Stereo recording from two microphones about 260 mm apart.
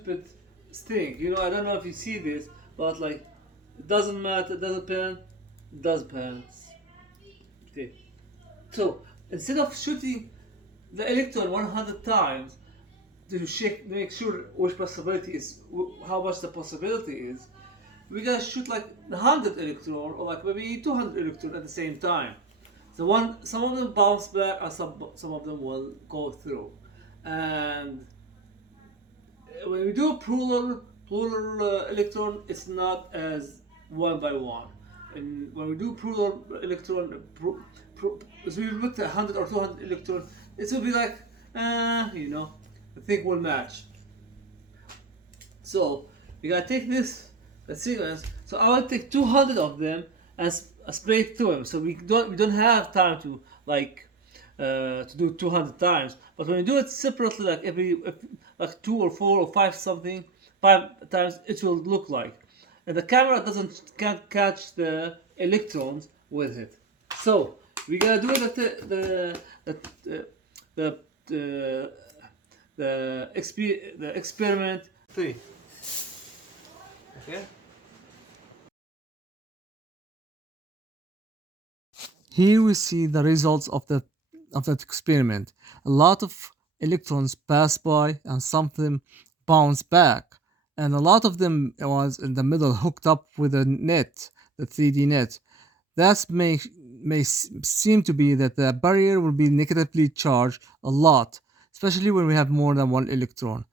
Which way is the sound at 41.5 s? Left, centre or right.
Right.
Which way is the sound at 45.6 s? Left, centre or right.
Right.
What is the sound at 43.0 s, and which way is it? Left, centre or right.
Speech, right.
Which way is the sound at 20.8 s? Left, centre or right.
Right.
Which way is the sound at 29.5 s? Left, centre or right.
Right.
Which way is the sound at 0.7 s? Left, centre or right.
Right.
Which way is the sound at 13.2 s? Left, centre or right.
Right.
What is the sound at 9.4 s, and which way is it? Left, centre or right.
Speech, right.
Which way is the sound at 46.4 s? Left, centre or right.
Right.